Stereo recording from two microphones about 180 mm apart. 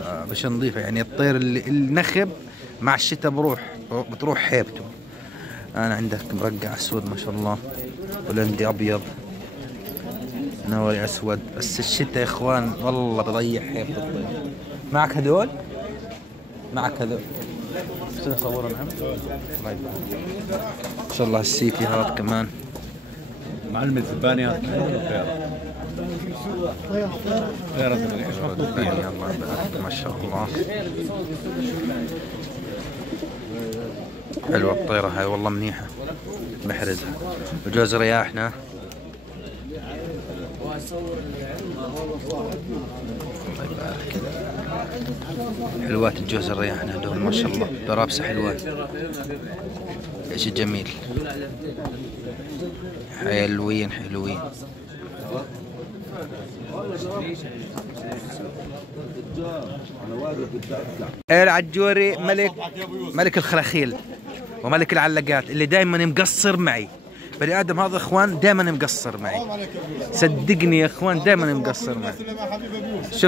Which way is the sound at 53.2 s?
Centre (ahead or behind).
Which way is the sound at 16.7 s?
25° right (ahead or behind).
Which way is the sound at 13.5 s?
35° right (ahead or behind).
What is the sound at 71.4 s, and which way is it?
Speech, 20° right (ahead or behind).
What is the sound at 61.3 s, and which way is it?
A man's voice, 15° right (ahead or behind).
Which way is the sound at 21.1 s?
35° right (ahead or behind).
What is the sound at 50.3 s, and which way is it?
Speech, centre (ahead or behind).